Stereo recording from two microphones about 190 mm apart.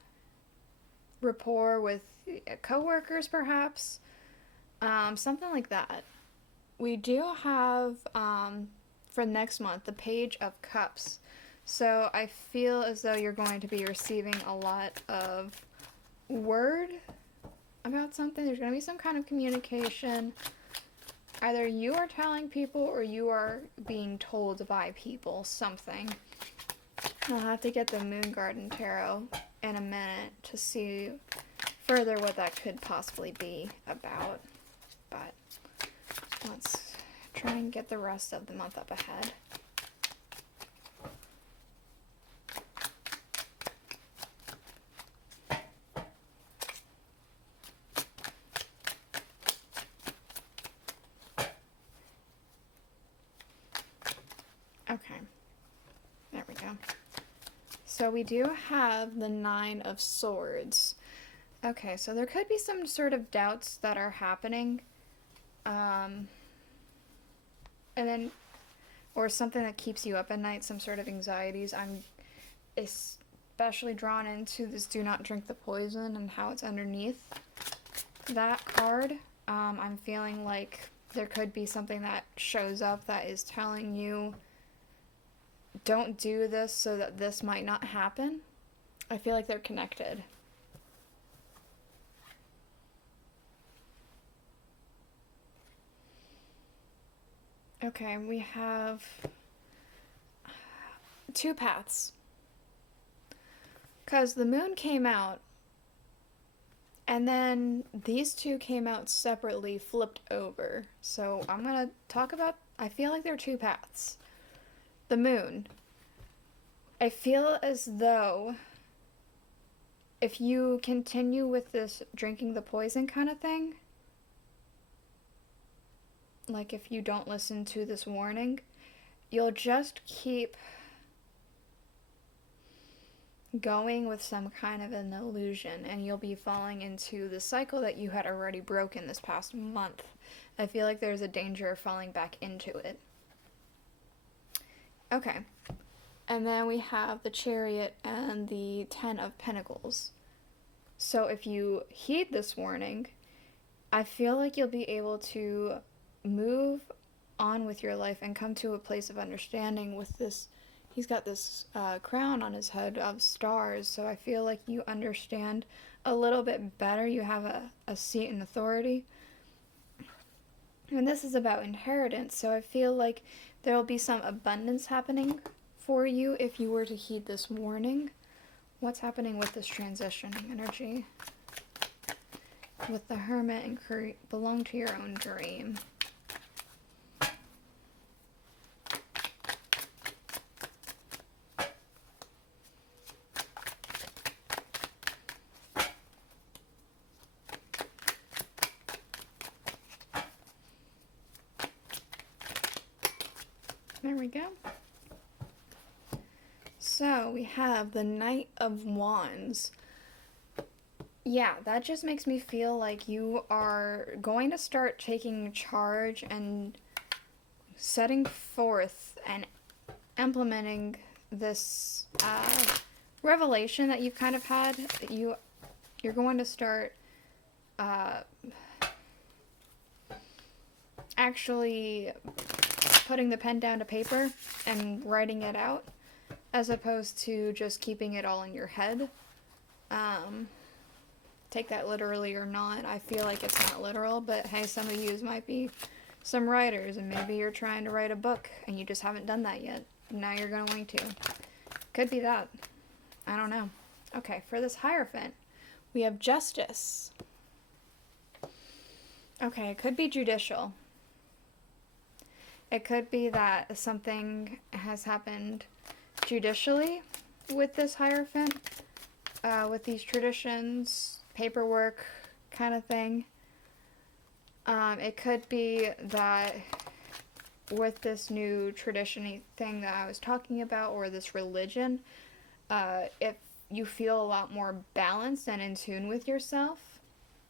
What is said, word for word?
rapport with coworkers, perhaps. Um, something like that. We do have, um, for next month, the Page of Cups. So I feel as though you're going to be receiving a lot of word about something. There's going to be some kind of communication. Either you are telling people or you are being told by people something. I'll have to get the Moon Garden Tarot in a minute to see further what that could possibly be about. But let's try and get the rest of the month up ahead. Okay, there we go. So we do have the Nine of Swords. Okay, so there could be some sort of doubts that are happening. Um, and then, or something that keeps you up at night, some sort of anxieties. I'm especially drawn into this Do Not Drink the Poison and how it's underneath that card. Um, I'm feeling like there could be something that shows up that is telling you, don't do this so that this might not happen. I feel like they're connected. Okay, we have two paths. Because the moon came out, and then these two came out separately, flipped over. So I'm going to talk about, I feel like there are two paths. The moon. I feel as though if you continue with this drinking the poison kind of thing, like if you don't listen to this warning, you'll just keep going with some kind of an illusion, and you'll be falling into the cycle that you had already broken this past month. I feel like there's a danger of falling back into it. Okay, and then we have the Chariot and the Ten of Pentacles. So if you heed this warning, I feel like you'll be able to move on with your life and come to a place of understanding with this. He's got this uh, crown on his head of stars, so I feel like you understand a little bit better. You have a, a seat in authority. And this is about inheritance, so I feel like there will be some abundance happening for you if you were to heed this warning. What's happening with this transitioning energy? With the Hermit and cre- belong to your own dream. There we go. So we have the Knight of Wands. Yeah, that just makes me feel like you are going to start taking charge and setting forth and implementing this uh, revelation that you've kind of had. You, you're going to start uh, actually putting the pen down to paper and writing it out, as opposed to just keeping it all in your head. Um, take that literally or not. I feel like it's not literal, but hey, some of you might be some writers, and maybe you're trying to write a book and you just haven't done that yet. Now you're going to. Could be that. I don't know. Okay, for this Hierophant, we have Justice. Okay, it could be judicial. It could be that something has happened judicially with this Hierophant, uh, with these traditions, paperwork kind of thing. Um, it could be that with this new tradition-y thing that I was talking about, or this religion, uh, if you feel a lot more balanced and in tune with yourself,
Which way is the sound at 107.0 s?
40° left (ahead or behind).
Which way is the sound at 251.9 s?
45° left (ahead or behind).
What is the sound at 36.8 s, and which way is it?
Speech, 40° left (ahead or behind).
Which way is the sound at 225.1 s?
40° left (ahead or behind).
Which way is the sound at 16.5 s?
45° left (ahead or behind).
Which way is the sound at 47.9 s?
15° left (ahead or behind).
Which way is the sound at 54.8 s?
45° left (ahead or behind).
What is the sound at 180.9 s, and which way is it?
Shuffling cards, 5° left (ahead or behind).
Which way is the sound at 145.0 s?
40° left (ahead or behind).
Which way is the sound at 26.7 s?
10° left (ahead or behind).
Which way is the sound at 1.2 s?
45° left (ahead or behind).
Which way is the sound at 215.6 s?
40° left (ahead or behind).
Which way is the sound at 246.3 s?
40° left (ahead or behind).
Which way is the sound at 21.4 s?
45° left (ahead or behind).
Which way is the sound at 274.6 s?
45° left (ahead or behind).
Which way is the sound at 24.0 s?
45° left (ahead or behind).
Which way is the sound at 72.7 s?
50° left (ahead or behind).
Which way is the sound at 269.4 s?
45° left (ahead or behind).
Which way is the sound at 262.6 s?
40° left (ahead or behind).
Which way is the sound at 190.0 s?
10° left (ahead or behind).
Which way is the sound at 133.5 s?
40° left (ahead or behind).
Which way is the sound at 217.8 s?
45° left (ahead or behind).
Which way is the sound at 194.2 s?
10° left (ahead or behind).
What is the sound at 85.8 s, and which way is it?
A woman's voice, 40° left (ahead or behind).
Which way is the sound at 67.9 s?
45° left (ahead or behind).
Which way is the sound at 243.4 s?
10° left (ahead or behind).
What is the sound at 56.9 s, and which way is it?
Shuffling cards, 15° left (ahead or behind).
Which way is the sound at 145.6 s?
10° left (ahead or behind).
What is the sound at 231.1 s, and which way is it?
Speech, 45° left (ahead or behind).